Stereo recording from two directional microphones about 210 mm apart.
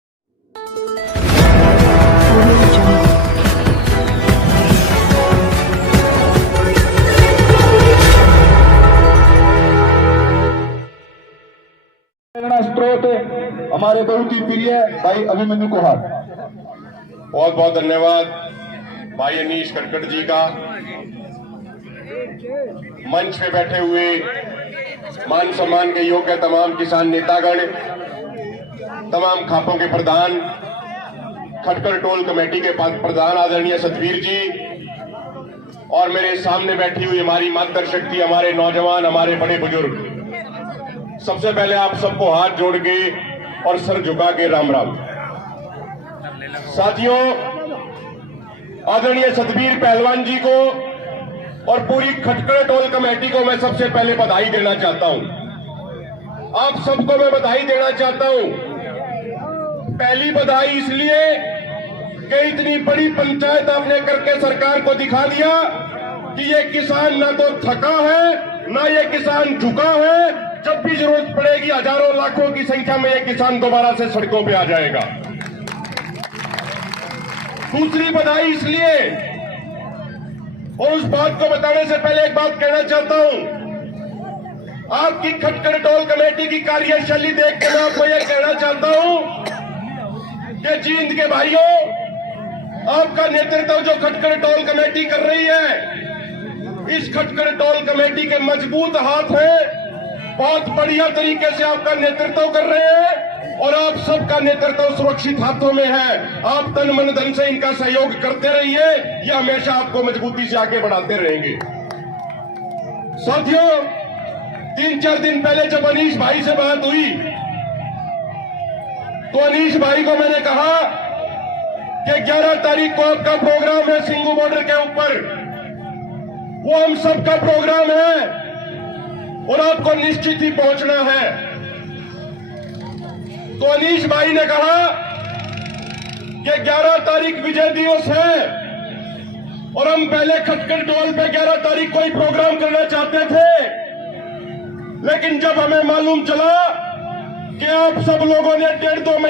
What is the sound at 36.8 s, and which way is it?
A man's voice, 20° left (ahead or behind).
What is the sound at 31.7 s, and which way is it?
A man's voice, 20° left (ahead or behind).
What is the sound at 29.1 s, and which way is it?
A man's voice, 20° left (ahead or behind).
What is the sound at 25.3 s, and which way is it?
A man's voice, 25° left (ahead or behind).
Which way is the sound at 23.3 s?
20° left (ahead or behind).